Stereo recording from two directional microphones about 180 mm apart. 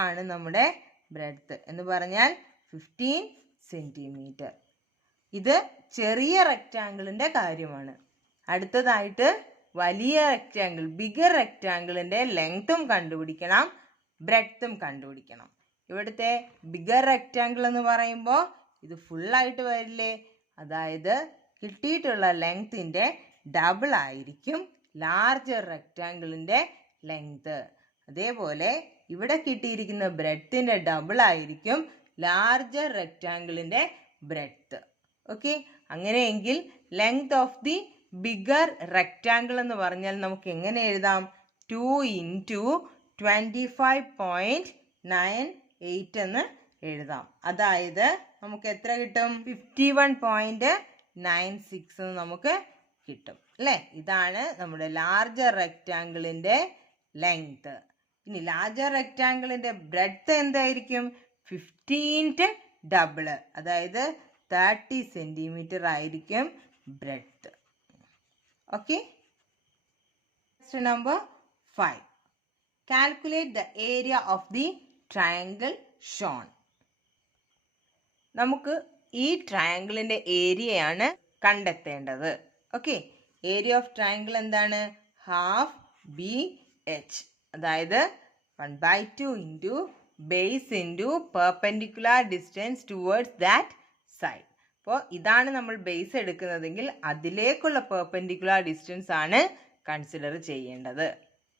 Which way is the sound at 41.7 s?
5° right (ahead or behind).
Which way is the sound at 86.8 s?
10° right (ahead or behind).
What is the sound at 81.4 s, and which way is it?
A woman's voice, 10° right (ahead or behind).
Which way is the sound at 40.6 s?
15° right (ahead or behind).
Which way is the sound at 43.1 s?
15° right (ahead or behind).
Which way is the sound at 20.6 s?
15° right (ahead or behind).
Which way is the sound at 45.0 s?
20° right (ahead or behind).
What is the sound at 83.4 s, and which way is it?
Speech, 25° right (ahead or behind).